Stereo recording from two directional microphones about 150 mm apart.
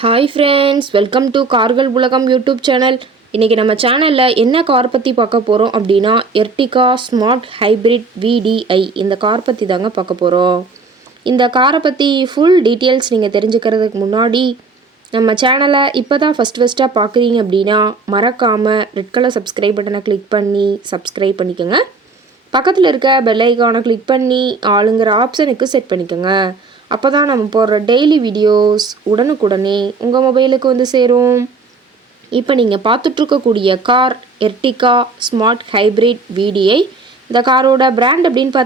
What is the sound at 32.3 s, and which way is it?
Speech, 35° right (ahead or behind).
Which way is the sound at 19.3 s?
30° right (ahead or behind).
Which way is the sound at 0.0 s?
40° right (ahead or behind).